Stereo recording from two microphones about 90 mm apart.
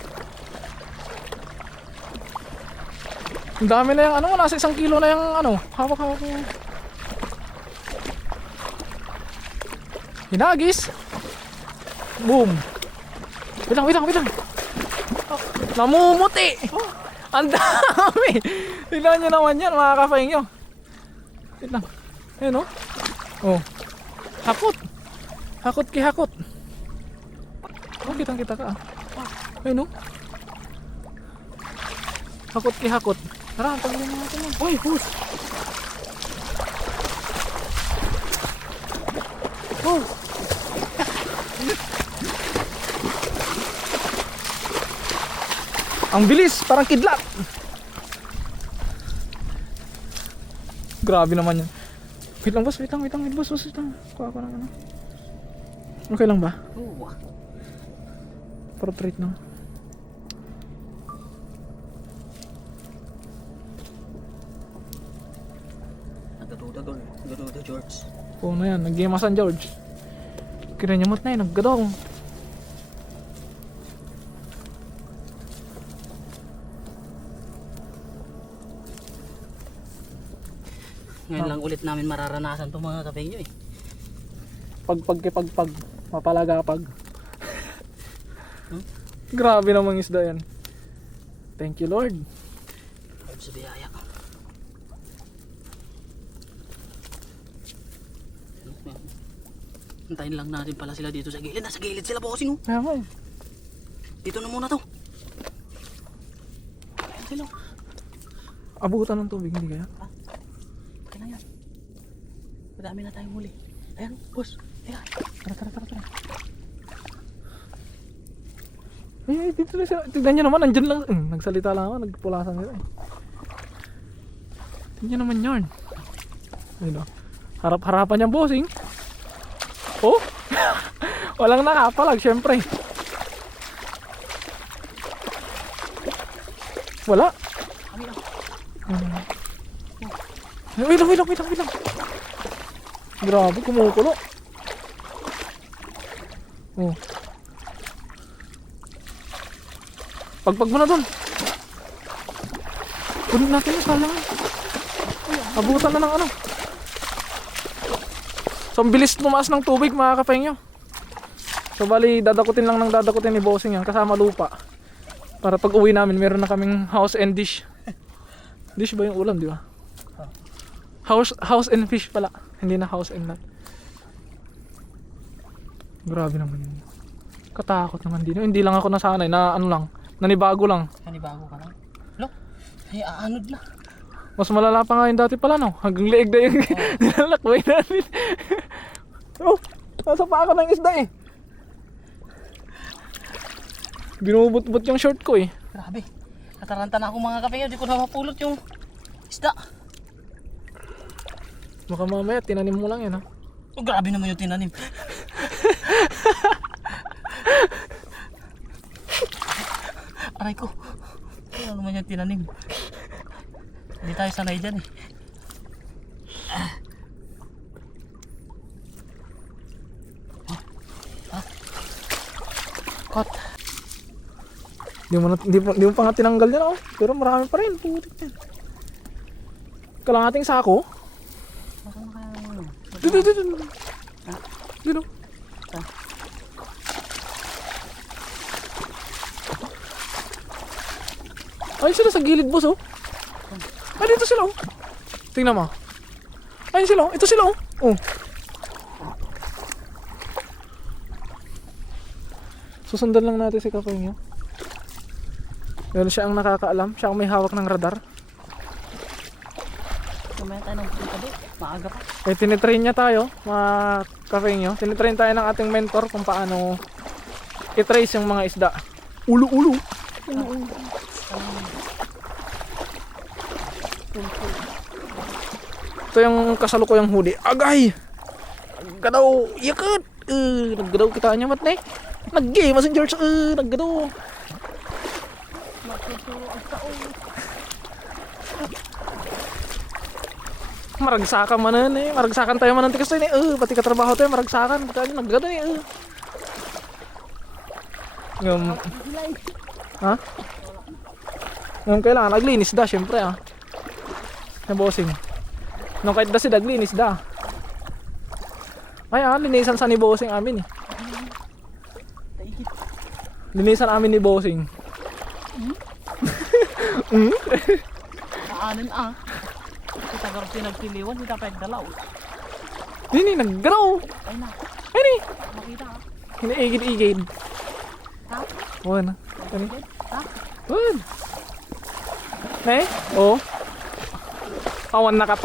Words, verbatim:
Ang dami na yung ano, nasa isang kilo na yung ano, hawak-hawak yung hinagis. Boom. Wait lang, wait lang, wait lang. Oh, namumuti. Oh, ang dami. Tignan nyo naman yan, mga ka-Faingyo. Wait lang. Ayan o. Oh. Hakot. Hakot ki hakot. Oh, kitang kita ka ah. Ayan o. Hakot ki hakot. Tara, tagulin mo natin yan. Uy, hus. Hus. Ang bilis, parang kidlat. Grabe naman yan. Wait lang boss, wait lang, wait lang, wait boss, boss, wait lang. Kuha ko na ano. Okay lang ba? Oo. Portrait na. Nagduda, nagduda, George. Oo na yan, nag-gimasan George. Kinanyamot na yun, naggadong. Ngayon lang ulit namin mararanasan itong mga ka-Faingyo eh. Pagpag kay pagpag, mapalagapag. Hmm? Grabe namang isda yan. Thank you Lord. Lord sa biyaya. Hintayin lang natin pala sila dito sa gilid. Nasa gilid sila bossing oh. Kaya mo. Dito na muna to. Sila. Abutan ng tubig hindi kaya? Ha? Madami na tayong huli. Ayan, boss. Ayan. Tara, tara, tara, tara. Ay, dito na sila. Tignan nyo naman, nandyan lang. Hmm, nagsalita lang ako, nagpulasan nila eh. Tignan nyo naman yarn. Ayun o. Harap-harapan yung bossing. Oh! Walang nakapalag, syempre. Wala. Kami lang. Wait lang, wait lang, wait lang, wait lang. Grabe, kumukulo. Oh. Pagpag mo na doon. Kunin natin yung sayang. Abutan na ng ano. So, ang bilis tumaas ng tubig mga ka-Faingyo. So, bali, dadakutin lang ng dadakutin ni bossing yan. Kasama lupa. Para pag uwi namin, meron na kaming house and dish. Dish ba yung ulam, di ba? House, house and fish pala. Hindi na house and land. Grabe naman yun. Katakot naman din. Hindi lang ako nasanay na ano lang. Nanibago lang. Nanibago ka lang? Look, ay aanod na. Mas malala pa nga yung dati pala, no? Hanggang leeg na yung oh. Nilalakbay natin. Oh, nasa pa ako ng isda eh. Binubut-but yung short ko eh. Grabe. Nataranta na ako mga kapengyo. Di ko na mapulot yung isda. Baka mamaya tinanim mo lang yan ha. Oh, grabe naman yung tinanim. Aray ko. Ano naman yung tinanim. Hindi tayo sanay dyan eh. Ah. Ah. Kot. Hindi mo, na, hindi, hindi mo pa nga tinanggal yan oh. Pero marami pa rin. Putik yan. Kalangating sako. Dito, dito, dito. Dito. Ayun sila sa gilid, boss, oh. Ay, dito sila, oh. Tingnan mo. Ayun sila, oh. Ito sila, oh. Oh. Susundan lang natin si Kapengyo. Pero siya ang nakakaalam. Siya ang may hawak ng radar. Kumaya tayo ng punta doon. Maaga pa. Eh, tinitrain niya tayo, mga Kapengyo. Tinitrain tayo ng ating mentor kung paano i-trace yung mga isda. Ulo-ulo. Ulo-ulo. Ito yung kasalukuyang huli. Agay! Naggadaw! Yakat! Uh, naggadaw kita niya mat na eh. Nag-gay! Masin George! Uh, naggadaw! Maragsakan manan eh. Maragsakan tayo manan tikas tayo eh. Uh, pati katrabaho tayo maragsakan. Kita niya naggadaw eh. Uh. Ngam... Ha? Ngam kailangan naglinis da syempre ah. Nabosing. Nung kahit da si naglinis da. Ay ah, linisan sa ni Bossing amin eh. Linisan amin ni Bossing. Hmm? Maanin ah. Kita garot pinagpiliwan, hindi tayo dalaw. Hindi, naggaraw. Ay na. Ay ni. Makita ah. Hiniigid-igid. Ha? Oo na. Ano? Ha? Good. Eh? Oo. Awan na ka pa.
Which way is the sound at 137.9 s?
5° left (ahead or behind).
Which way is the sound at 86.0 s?
30° right (ahead or behind).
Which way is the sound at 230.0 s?
30° left (ahead or behind).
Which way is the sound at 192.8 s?
15° left (ahead or behind).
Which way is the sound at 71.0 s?
15° right (ahead or behind).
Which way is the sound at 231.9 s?
Centre (ahead or behind).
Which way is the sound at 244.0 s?
15° left (ahead or behind).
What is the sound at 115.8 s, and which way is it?
Boat, 15° left (ahead or behind).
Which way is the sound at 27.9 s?
Centre (ahead or behind).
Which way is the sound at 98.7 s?
5° right (ahead or behind).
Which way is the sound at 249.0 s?
30° right (ahead or behind).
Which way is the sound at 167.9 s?
Centre (ahead or behind).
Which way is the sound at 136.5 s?
Centre (ahead or behind).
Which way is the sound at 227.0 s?
40° left (ahead or behind).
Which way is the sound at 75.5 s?
Centre (ahead or behind).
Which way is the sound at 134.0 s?
15° left (ahead or behind).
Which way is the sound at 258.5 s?
15° right (ahead or behind).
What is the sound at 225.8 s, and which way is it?
Speech, 40° left (ahead or behind).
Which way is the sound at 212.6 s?
15° right (ahead or behind).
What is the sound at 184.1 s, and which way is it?
Speech, 10° right (ahead or behind).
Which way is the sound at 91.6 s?
20° right (ahead or behind).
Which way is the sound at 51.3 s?
5° left (ahead or behind).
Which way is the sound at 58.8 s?
25° right (ahead or behind).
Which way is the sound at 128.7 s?
20° left (ahead or behind).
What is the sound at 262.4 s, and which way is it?
Speech, 20° left (ahead or behind).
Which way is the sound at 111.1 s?
10° left (ahead or behind).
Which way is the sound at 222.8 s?
20° right (ahead or behind).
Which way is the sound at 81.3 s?
5° right (ahead or behind).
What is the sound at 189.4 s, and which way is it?
Speech, 25° left (ahead or behind).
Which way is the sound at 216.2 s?
15° right (ahead or behind).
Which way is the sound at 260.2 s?
5° left (ahead or behind).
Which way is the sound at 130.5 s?
20° right (ahead or behind).